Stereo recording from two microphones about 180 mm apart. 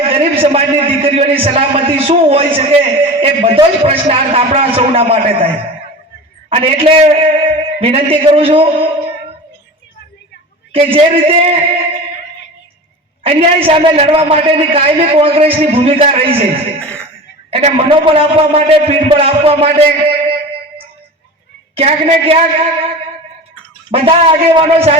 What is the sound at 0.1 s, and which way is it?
A man's voice, 30° right (ahead or behind).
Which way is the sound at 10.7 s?
30° right (ahead or behind).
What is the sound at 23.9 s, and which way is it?
A man's voice, 35° right (ahead or behind).